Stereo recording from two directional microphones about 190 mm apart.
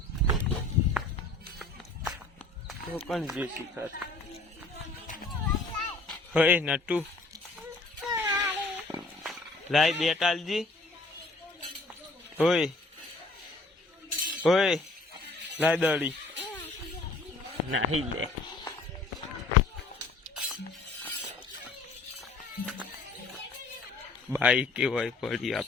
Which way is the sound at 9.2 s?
Centre (ahead or behind).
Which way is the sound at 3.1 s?
Centre (ahead or behind).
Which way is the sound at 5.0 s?
45° left (ahead or behind).